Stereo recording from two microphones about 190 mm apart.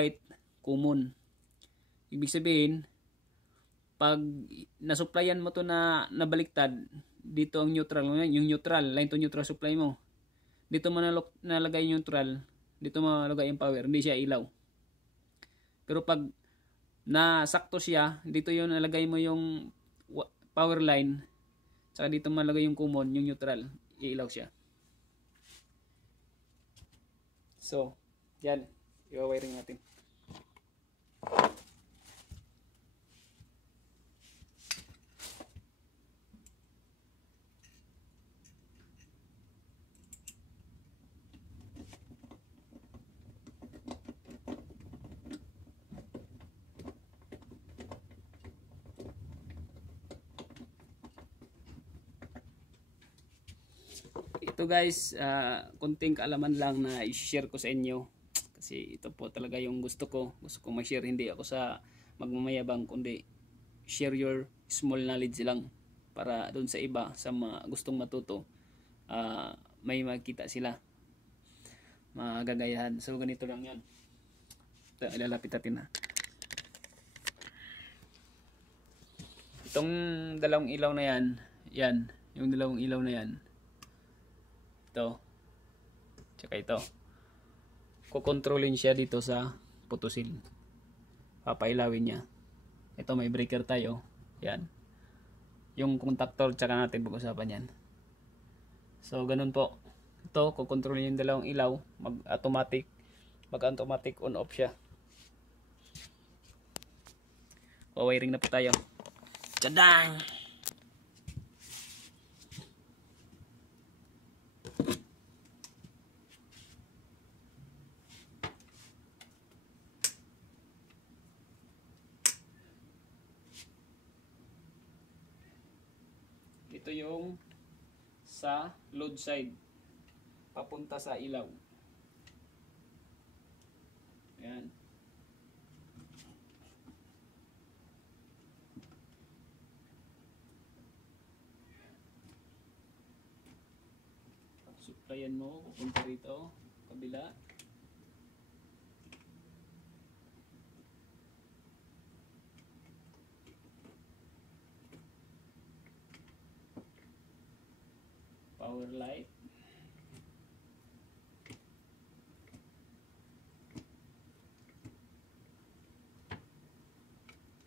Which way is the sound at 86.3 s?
Centre (ahead or behind).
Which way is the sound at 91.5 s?
15° right (ahead or behind).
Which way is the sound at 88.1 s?
5° right (ahead or behind).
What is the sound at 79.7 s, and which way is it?
Speech, 10° right (ahead or behind).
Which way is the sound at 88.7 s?
20° right (ahead or behind).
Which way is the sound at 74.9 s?
20° right (ahead or behind).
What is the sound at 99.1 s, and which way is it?
Speech, 10° right (ahead or behind).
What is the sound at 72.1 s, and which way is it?
Speech, 15° right (ahead or behind).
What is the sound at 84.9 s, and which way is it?
Speech, centre (ahead or behind).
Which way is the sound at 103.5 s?
Centre (ahead or behind).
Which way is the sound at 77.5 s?
15° right (ahead or behind).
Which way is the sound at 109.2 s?
25° right (ahead or behind).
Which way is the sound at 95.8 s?
10° right (ahead or behind).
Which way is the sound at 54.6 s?
15° right (ahead or behind).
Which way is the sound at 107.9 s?
10° right (ahead or behind).